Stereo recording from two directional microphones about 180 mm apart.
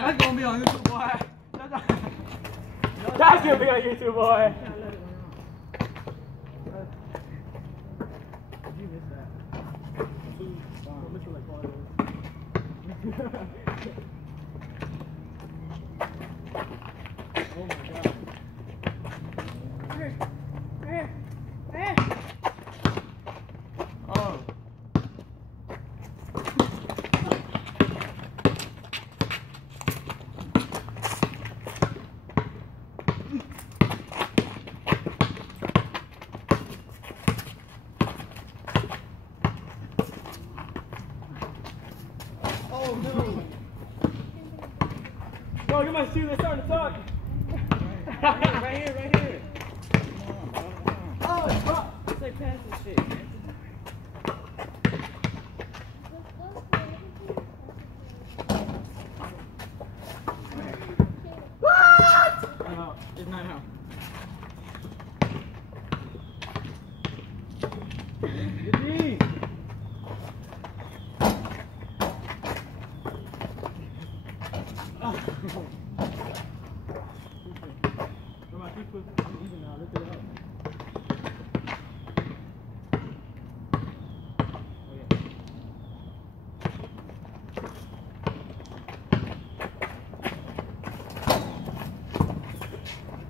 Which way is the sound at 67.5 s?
5° right (ahead or behind).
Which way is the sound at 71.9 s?
25° left (ahead or behind).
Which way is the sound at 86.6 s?
Centre (ahead or behind).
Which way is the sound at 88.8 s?
10° left (ahead or behind).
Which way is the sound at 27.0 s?
35° right (ahead or behind).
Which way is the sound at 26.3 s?
20° right (ahead or behind).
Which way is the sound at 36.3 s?
5° left (ahead or behind).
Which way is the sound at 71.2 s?
25° left (ahead or behind).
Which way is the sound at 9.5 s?
25° left (ahead or behind).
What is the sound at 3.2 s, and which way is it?
A man's voice, 25° right (ahead or behind).